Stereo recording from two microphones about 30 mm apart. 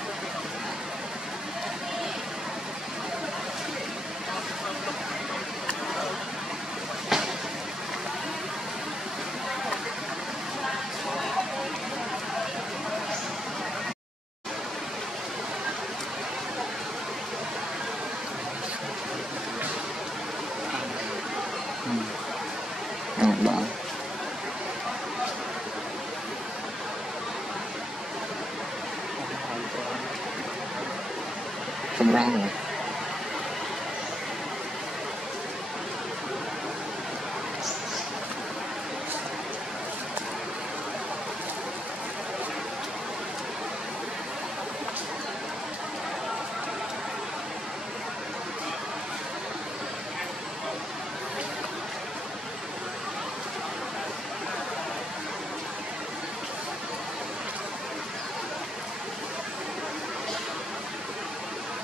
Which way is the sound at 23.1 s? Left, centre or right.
Right.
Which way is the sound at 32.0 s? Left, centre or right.
Right.